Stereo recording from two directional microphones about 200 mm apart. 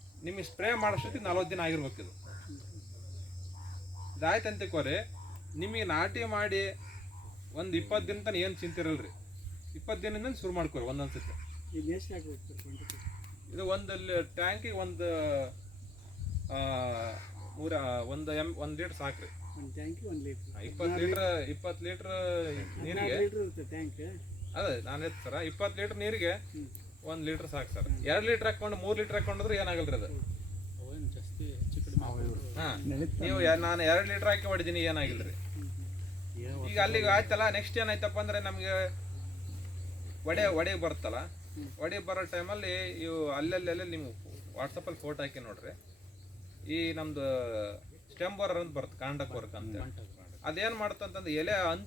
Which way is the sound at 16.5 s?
50° right (ahead or behind).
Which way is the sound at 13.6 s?
20° right (ahead or behind).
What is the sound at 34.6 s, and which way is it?
A man's voice, centre (ahead or behind).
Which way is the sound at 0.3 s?
Centre (ahead or behind).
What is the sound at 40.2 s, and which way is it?
A man's voice, centre (ahead or behind).